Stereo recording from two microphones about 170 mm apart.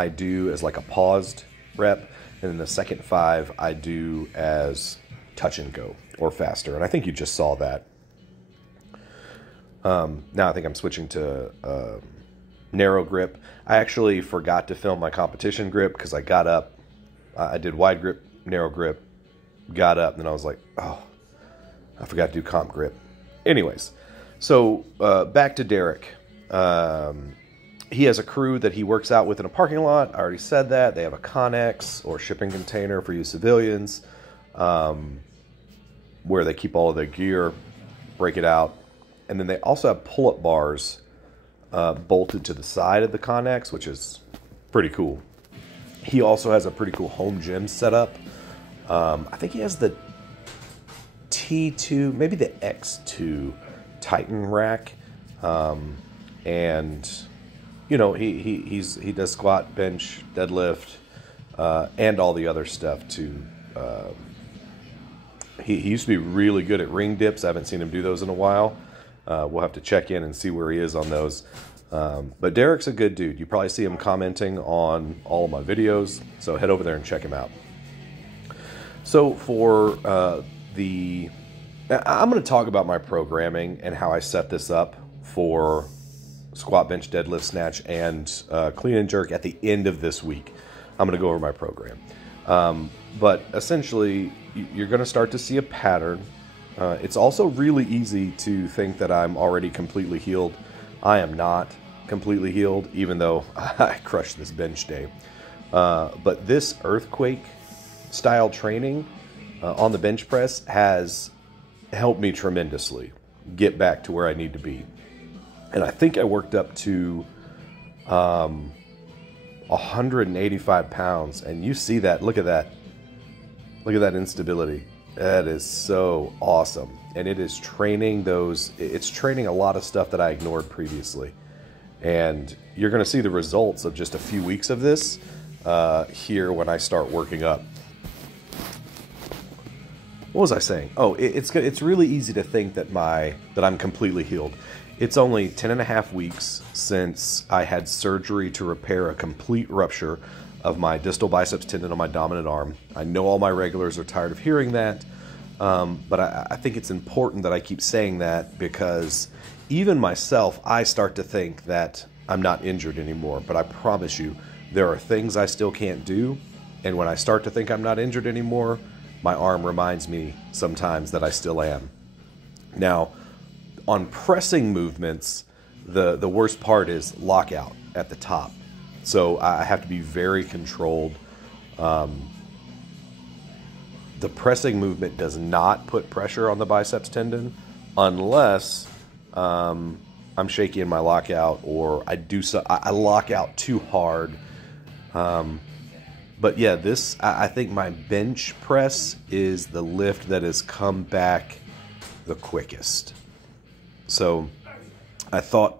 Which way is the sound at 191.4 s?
25° right (ahead or behind).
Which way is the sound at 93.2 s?
Centre (ahead or behind).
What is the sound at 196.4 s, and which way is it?
Speech, centre (ahead or behind).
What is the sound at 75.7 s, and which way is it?
Speech, centre (ahead or behind).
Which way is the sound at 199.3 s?
5° left (ahead or behind).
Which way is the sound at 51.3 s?
5° right (ahead or behind).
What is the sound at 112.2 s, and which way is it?
Speech, 5° left (ahead or behind).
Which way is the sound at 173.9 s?
5° left (ahead or behind).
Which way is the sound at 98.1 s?
45° right (ahead or behind).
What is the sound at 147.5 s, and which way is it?
Speech, centre (ahead or behind).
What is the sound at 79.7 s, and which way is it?
Speech, centre (ahead or behind).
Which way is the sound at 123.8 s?
Centre (ahead or behind).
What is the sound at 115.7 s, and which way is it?
Speech, 5° left (ahead or behind).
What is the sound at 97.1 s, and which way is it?
Speech, centre (ahead or behind).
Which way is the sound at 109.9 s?
5° left (ahead or behind).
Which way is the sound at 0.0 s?
Centre (ahead or behind).